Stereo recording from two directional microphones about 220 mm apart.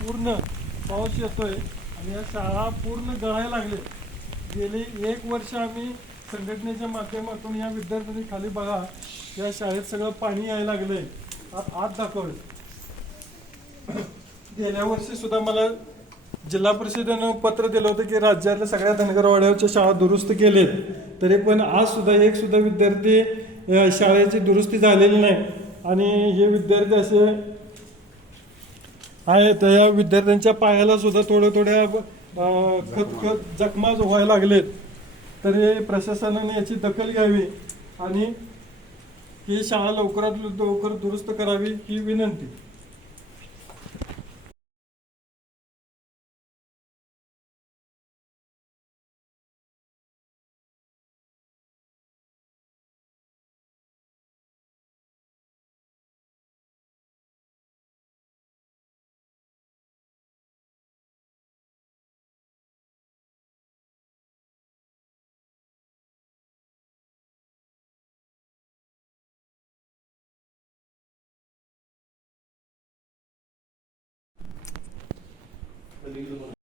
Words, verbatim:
पूर्ण पाऊस येतोय आणि या शाळा पूर्ण गळायला लागले. गेले एक वर्ष आम्ही संघटनेच्या माध्यमातून या विद्यार्थ्यांनी खाली बघा या शाळेत सगळं पाणी यायला लागलंय. आत दाखवलं. गेल्या वर्षी सुद्धा मला जिल्हा परिषदेनं पत्र दिलं होतं की राज्यातल्या सगळ्या धनगरवाड्याच्या शाळा दुरुस्त केलेत, तरी पण आज सुद्धा एक सुद्धा विद्यार्थी शाळेची दुरुस्ती झालेली नाही. आणि हे विद्यार्थी असे आहेत, या विद्यार्थ्यांच्या पायाला सुद्धा थोड्या थोड्या खत खत जखमा व्हायला लागलेत. तरी प्रशासनाने याची दखल घ्यावी आणि ही शाळा लवकरात लवकर दुरुस्त करावी ही विनंती.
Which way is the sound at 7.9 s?
10° right (ahead or behind).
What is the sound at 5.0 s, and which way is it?
Speech, 5° right (ahead or behind).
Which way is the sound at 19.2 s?
25° right (ahead or behind).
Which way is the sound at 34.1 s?
15° right (ahead or behind).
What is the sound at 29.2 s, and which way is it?
A man's voice, 30° right (ahead or behind).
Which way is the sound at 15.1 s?
Centre (ahead or behind).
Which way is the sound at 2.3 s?
5° right (ahead or behind).